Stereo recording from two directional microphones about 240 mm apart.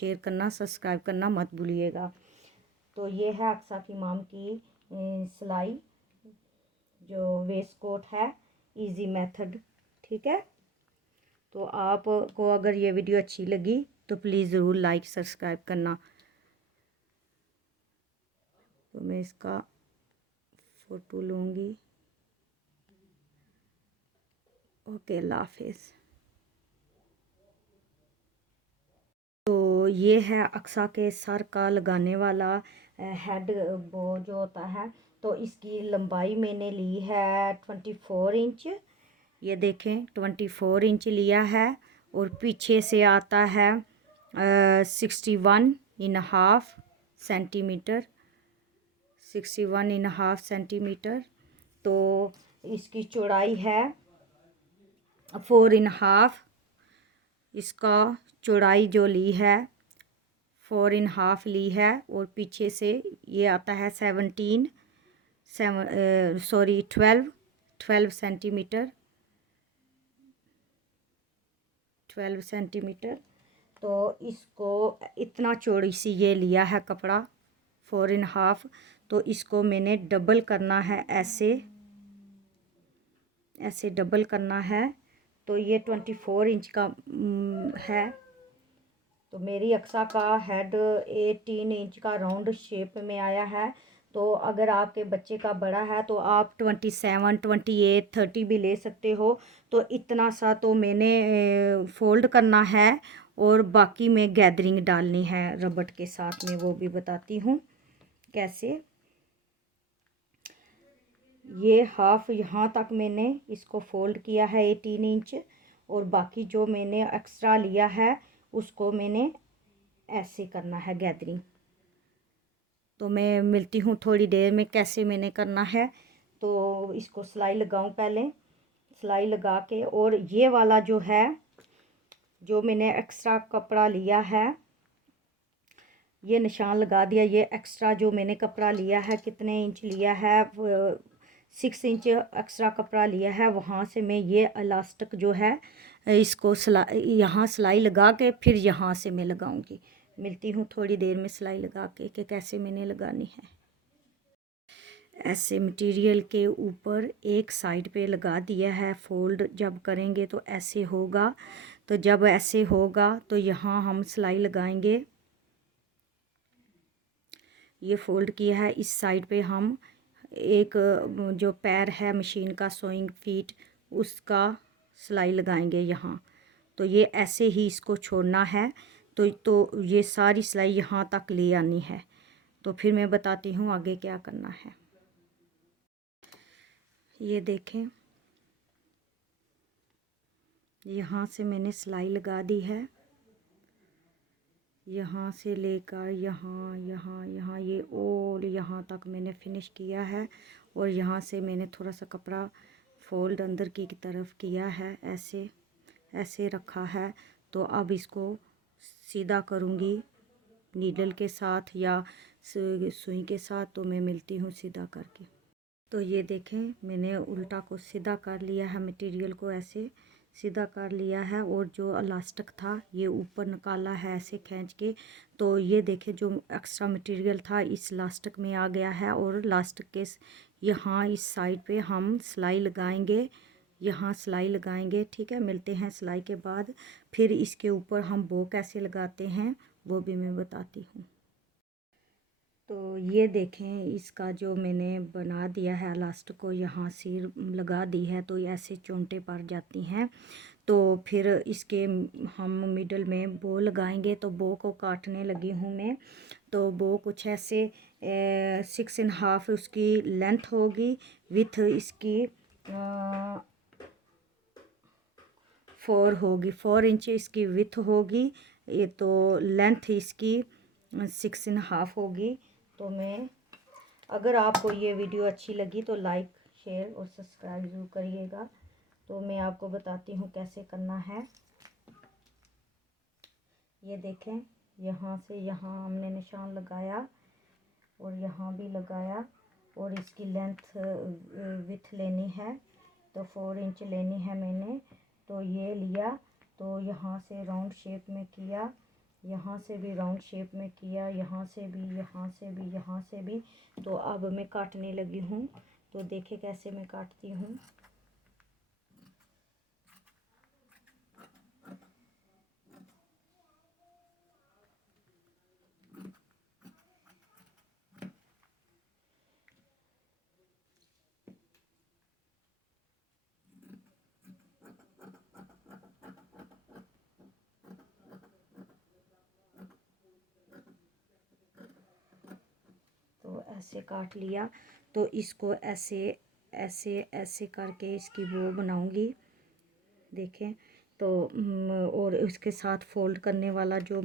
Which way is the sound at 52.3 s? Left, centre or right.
Centre.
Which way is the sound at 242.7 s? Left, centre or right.
Right.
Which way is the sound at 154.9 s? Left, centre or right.
Right.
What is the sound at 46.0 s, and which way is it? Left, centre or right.
Speech, right.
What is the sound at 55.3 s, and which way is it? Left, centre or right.
Speech, right.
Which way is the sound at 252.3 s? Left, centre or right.
Right.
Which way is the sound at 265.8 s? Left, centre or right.
Right.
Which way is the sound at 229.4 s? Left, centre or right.
Right.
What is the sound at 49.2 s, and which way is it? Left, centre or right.
Speech, right.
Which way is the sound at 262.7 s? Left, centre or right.
Centre.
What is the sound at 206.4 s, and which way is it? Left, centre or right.
Speech, right.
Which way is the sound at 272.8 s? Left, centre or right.
Right.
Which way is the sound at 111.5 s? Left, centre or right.
Right.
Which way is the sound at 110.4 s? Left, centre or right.
Right.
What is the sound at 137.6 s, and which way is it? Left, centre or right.
Speech, right.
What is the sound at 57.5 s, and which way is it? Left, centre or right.
Speech, right.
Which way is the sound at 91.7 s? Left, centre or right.
Centre.